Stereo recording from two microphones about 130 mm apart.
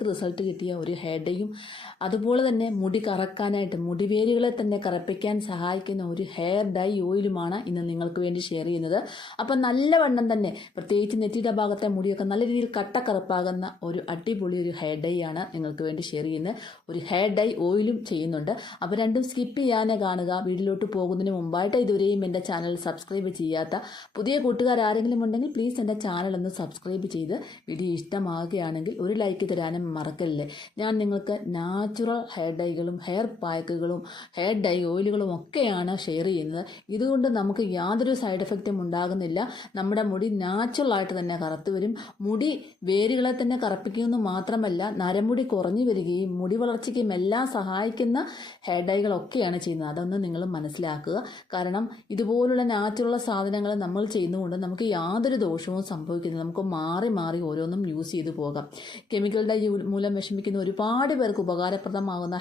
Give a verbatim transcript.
Correct result കിട്ടിയ ഒരു hair ഡേയും അതുപോലെ തന്നെ മുടി കറക്കാനായിട്ട് മുടിവേരുകളെ തന്നെ കറപ്പിക്കാൻ സഹായിക്കുന്ന ഒരു ഹെയർ ഡൈ ഓയിലുമാണ് ഇന്ന് നിങ്ങൾക്ക് വേണ്ടി ഷെയർ ചെയ്യുന്നത്. അപ്പം നല്ലവണ്ണം തന്നെ പ്രത്യേകിച്ച് നെറ്റിയുടെ ഭാഗത്തെ മുടിയൊക്കെ നല്ല രീതിയിൽ കട്ടക്കറുപ്പാകുന്ന ഒരു അടിപൊളി ഒരു ഹെയർ ഡൈ ആണ് നിങ്ങൾക്ക് വേണ്ടി ഷെയർ ചെയ്യുന്നത്. ഒരു ഹെയർ ഡൈ ഓയിലും ചെയ്യുന്നുണ്ട്. അപ്പോൾ രണ്ടും സ്കിപ്പ് ചെയ്യാനേ കാണുക. വീഡിയോയിലോട്ട് പോകുന്നതിന് മുമ്പായിട്ട് ഇതുവരെയും എൻ്റെ ചാനൽ സബ്സ്ക്രൈബ് ചെയ്യാത്ത പുതിയ കൂട്ടുകാർ ആരെങ്കിലും ഉണ്ടെങ്കിൽ പ്ലീസ് എൻ്റെ ചാനൽ ഒന്ന് സബ്സ്ക്രൈബ് ചെയ്ത് വീഡിയോ ഇഷ്ടമാകുകയാണെങ്കിൽ ഒരു ലൈക്ക് തരാനും മറക്കല്ലേ. ഞാൻ നിങ്ങൾക്ക് natural hair ഡൈകളും hair പാക്കുകളും hair dye ഓയിലുകളും ഒക്കെയാണ് ഷെയർ ചെയ്യുന്നത്. ഇതുകൊണ്ട് നമുക്ക് യാതൊരു സൈഡ് എഫക്റ്റും ഉണ്ടാകുന്നില്ല. നമ്മുടെ മുടി നാച്ചുറലായിട്ട് തന്നെ കറുത്തു വരും. മുടി വേരുകളെ തന്നെ കറുപ്പിക്കുമെന്ന് മാത്രമല്ല, നരമുടി കുറഞ്ഞു വരികയും മുടി വളർച്ചയ്ക്കും എല്ലാം സഹായിക്കുന്ന ഹെയർ ഡൈകളൊക്കെയാണ് ചെയ്യുന്നത്. അതൊന്നും നിങ്ങൾ മനസ്സിലാക്കുക. കാരണം ഇതുപോലുള്ള നാച്ചുറൽ സാധനങ്ങൾ നമ്മൾ ചെയ്യുന്നതുകൊണ്ട് നമുക്ക് യാതൊരു ദോഷവും സംഭവിക്കുന്നില്ല. നമുക്ക് മാറി മാറി ഓരോന്നും യൂസ് ചെയ്തു പോകാം. കെമിക്കൽ ഡൈ മൂലം വിഷമിക്കുന്ന ഒരുപാട് പേർക്ക് ഉപകാരപ്രദമാകുന്ന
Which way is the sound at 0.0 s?
40° left (ahead or behind).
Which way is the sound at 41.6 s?
30° left (ahead or behind).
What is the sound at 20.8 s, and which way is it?
A woman's voice, 35° left (ahead or behind).